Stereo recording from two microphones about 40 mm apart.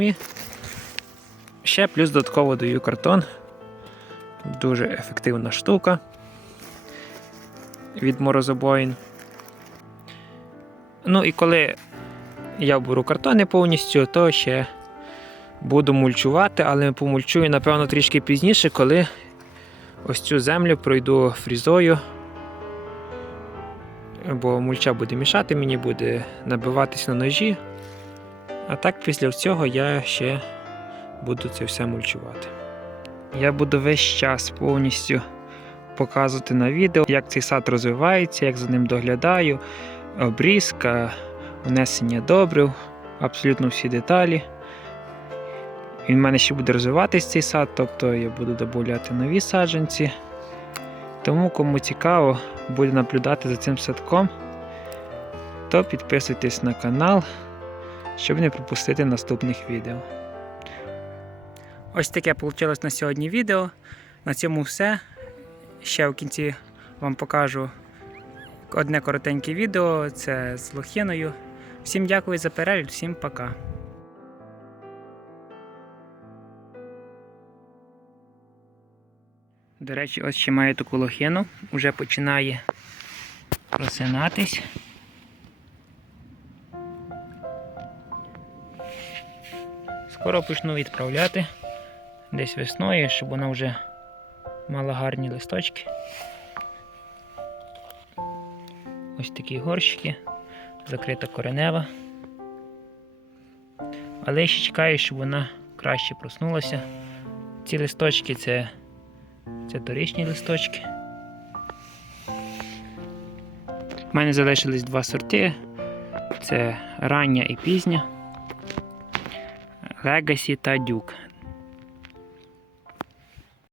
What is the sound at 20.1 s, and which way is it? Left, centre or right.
Speech, left.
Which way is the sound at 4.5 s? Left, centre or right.
Left.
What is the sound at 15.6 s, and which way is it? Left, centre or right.
Speech, left.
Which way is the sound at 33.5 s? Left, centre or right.
Centre.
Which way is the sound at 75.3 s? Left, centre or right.
Centre.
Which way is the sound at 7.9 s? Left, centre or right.
Left.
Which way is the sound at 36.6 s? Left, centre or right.
Left.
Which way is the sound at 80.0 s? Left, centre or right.
Left.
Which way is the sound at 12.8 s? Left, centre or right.
Left.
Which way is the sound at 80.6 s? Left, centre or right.
Left.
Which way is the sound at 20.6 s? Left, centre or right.
Left.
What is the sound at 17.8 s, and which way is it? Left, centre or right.
Speech, left.